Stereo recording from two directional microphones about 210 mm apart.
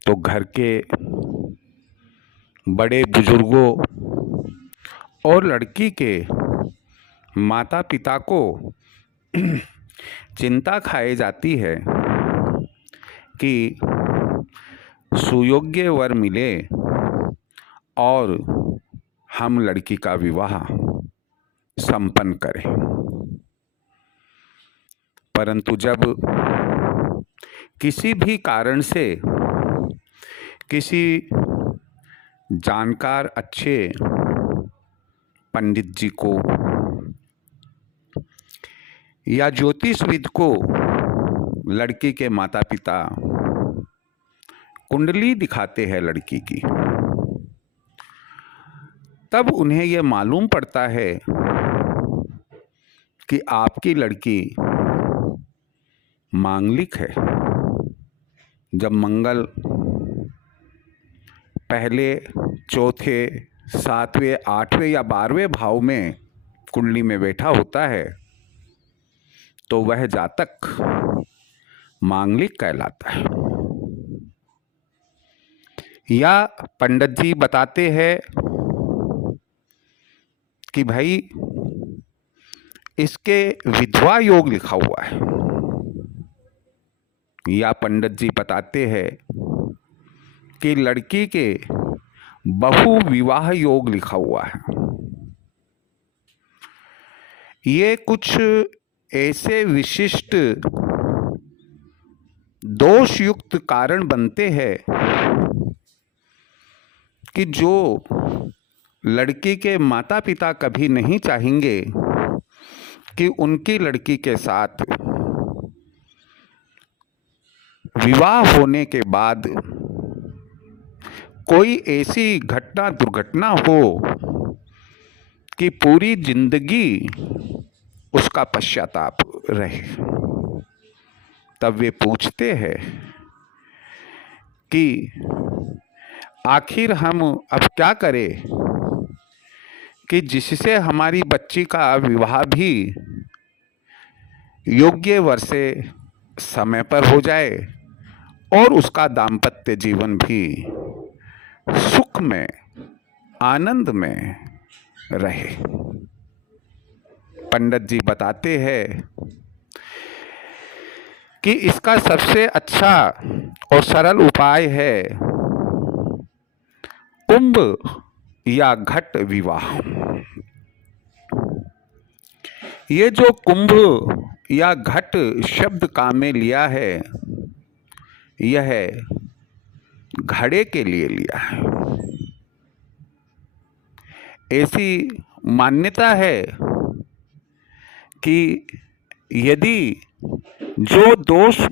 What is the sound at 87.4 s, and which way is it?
A man's voice, 50° left (ahead or behind).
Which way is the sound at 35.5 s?
50° left (ahead or behind).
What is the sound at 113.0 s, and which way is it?
A man's voice, 45° left (ahead or behind).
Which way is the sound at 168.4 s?
50° left (ahead or behind).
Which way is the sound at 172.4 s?
50° left (ahead or behind).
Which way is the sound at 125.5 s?
50° left (ahead or behind).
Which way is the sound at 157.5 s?
50° left (ahead or behind).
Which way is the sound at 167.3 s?
50° left (ahead or behind).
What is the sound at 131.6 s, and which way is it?
Speech, 45° left (ahead or behind).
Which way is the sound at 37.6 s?
45° left (ahead or behind).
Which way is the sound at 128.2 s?
50° left (ahead or behind).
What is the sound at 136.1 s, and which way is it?
Speech, 45° left (ahead or behind).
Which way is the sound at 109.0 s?
45° left (ahead or behind).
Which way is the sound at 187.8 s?
50° left (ahead or behind).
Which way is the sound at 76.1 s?
45° left (ahead or behind).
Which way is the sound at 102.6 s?
45° left (ahead or behind).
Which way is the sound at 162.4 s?
45° left (ahead or behind).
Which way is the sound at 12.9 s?
50° left (ahead or behind).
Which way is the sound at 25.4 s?
50° left (ahead or behind).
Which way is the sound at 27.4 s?
50° left (ahead or behind).